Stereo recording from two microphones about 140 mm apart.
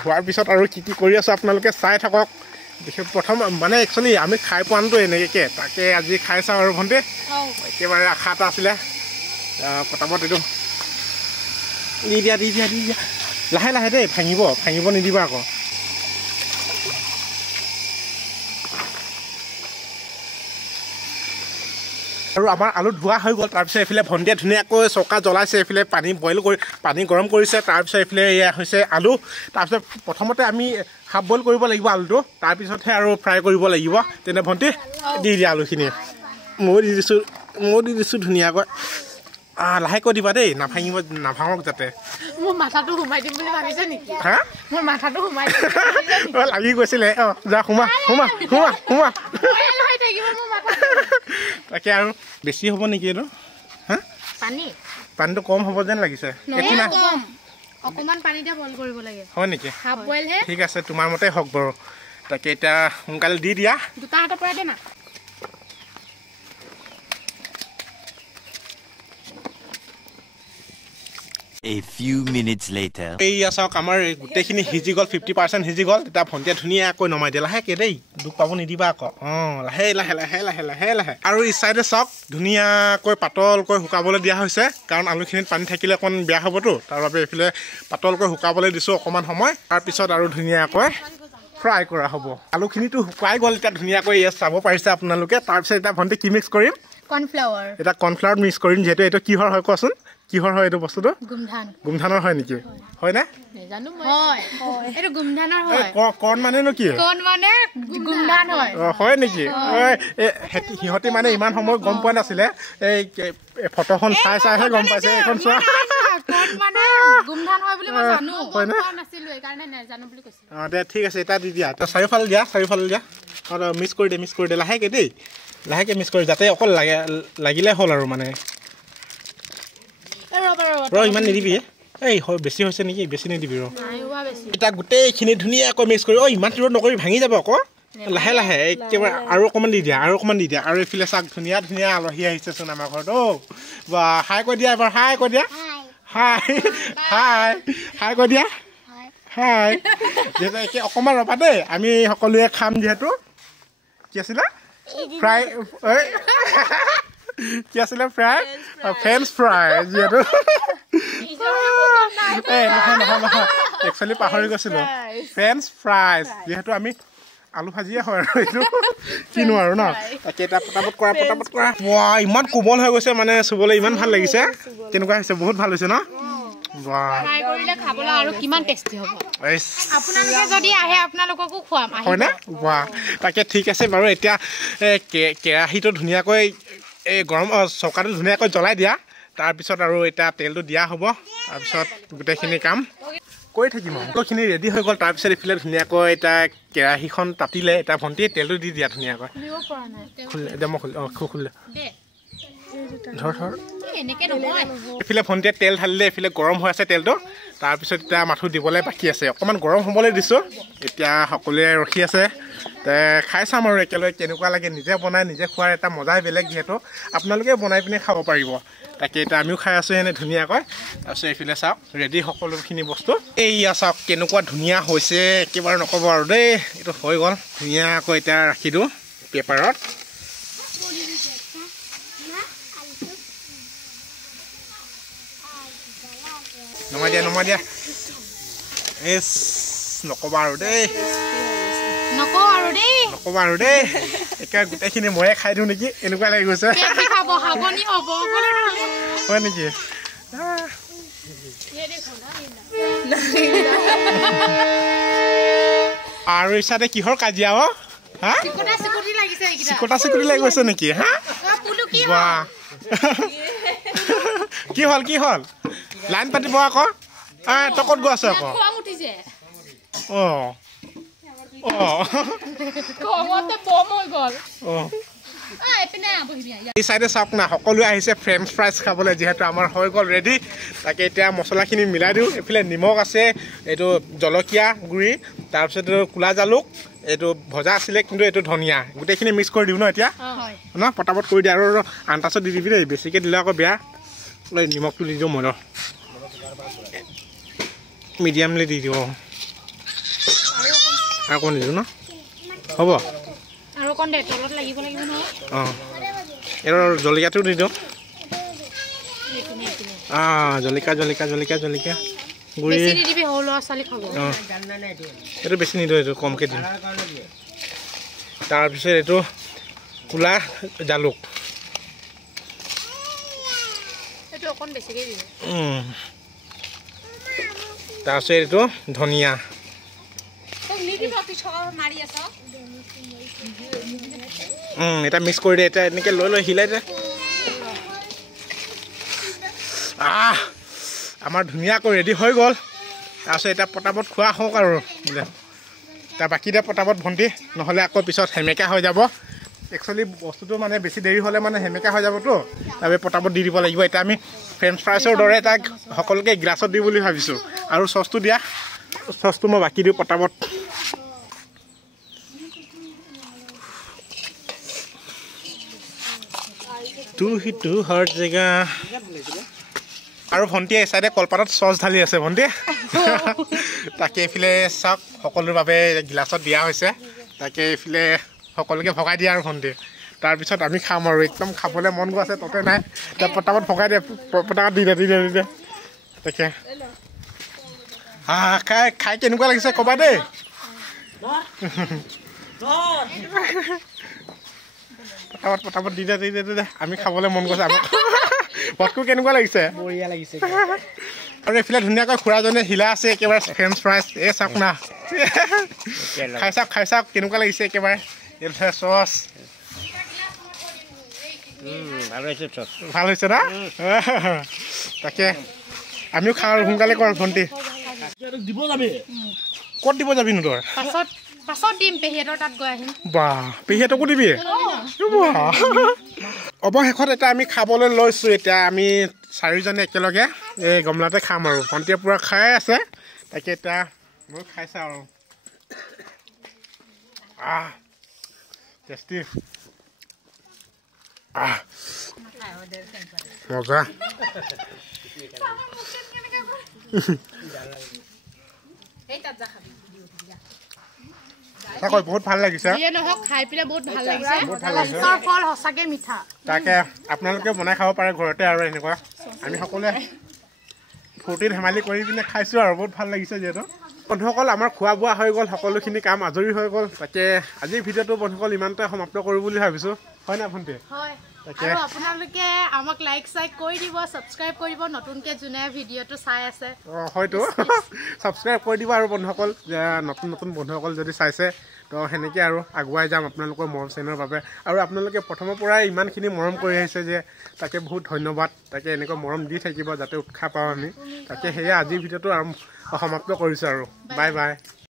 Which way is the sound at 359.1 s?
15° right (ahead or behind).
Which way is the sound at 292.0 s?
5° right (ahead or behind).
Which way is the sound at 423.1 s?
15° right (ahead or behind).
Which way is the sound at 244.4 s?
Centre (ahead or behind).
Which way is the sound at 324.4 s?
20° left (ahead or behind).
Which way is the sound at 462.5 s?
5° right (ahead or behind).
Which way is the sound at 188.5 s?
5° right (ahead or behind).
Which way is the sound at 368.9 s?
40° left (ahead or behind).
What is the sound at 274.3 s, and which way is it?
Speech, 15° left (ahead or behind).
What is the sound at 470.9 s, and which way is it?
A woman's voice, 25° right (ahead or behind).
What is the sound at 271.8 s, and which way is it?
Speech, 5° right (ahead or behind).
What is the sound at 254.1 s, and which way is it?
Speech, 5° left (ahead or behind).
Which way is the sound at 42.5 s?
35° right (ahead or behind).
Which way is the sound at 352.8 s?
Centre (ahead or behind).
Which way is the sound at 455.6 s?
20° right (ahead or behind).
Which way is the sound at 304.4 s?
55° right (ahead or behind).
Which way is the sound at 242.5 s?
15° left (ahead or behind).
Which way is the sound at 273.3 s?
45° left (ahead or behind).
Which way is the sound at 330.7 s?
70° left (ahead or behind).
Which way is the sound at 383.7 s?
15° right (ahead or behind).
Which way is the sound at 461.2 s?
10° right (ahead or behind).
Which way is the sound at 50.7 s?
Centre (ahead or behind).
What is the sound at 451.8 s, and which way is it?
Speech, centre (ahead or behind).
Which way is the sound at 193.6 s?
10° right (ahead or behind).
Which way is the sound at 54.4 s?
25° right (ahead or behind).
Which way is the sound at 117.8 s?
40° right (ahead or behind).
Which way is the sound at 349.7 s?
10° right (ahead or behind).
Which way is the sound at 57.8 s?
75° left (ahead or behind).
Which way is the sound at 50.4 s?
25° right (ahead or behind).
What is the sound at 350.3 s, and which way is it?
Speech, 30° right (ahead or behind).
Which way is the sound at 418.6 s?
75° right (ahead or behind).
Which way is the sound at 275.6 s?
90° right.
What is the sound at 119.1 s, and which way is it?
A woman's voice, 25° right (ahead or behind).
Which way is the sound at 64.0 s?
30° right (ahead or behind).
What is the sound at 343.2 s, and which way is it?
Speech, centre (ahead or behind).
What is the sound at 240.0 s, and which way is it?
Speech, centre (ahead or behind).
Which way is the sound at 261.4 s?
90° left.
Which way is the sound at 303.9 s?
35° right (ahead or behind).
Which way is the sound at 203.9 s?
65° right (ahead or behind).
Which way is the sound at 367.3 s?
5° right (ahead or behind).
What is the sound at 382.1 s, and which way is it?
Speech, 15° right (ahead or behind).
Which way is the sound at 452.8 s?
65° right (ahead or behind).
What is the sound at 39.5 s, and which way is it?
Speech, 5° left (ahead or behind).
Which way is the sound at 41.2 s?
5° left (ahead or behind).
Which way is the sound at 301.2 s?
Centre (ahead or behind).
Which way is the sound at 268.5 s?
85° left.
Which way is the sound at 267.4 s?
5° right (ahead or behind).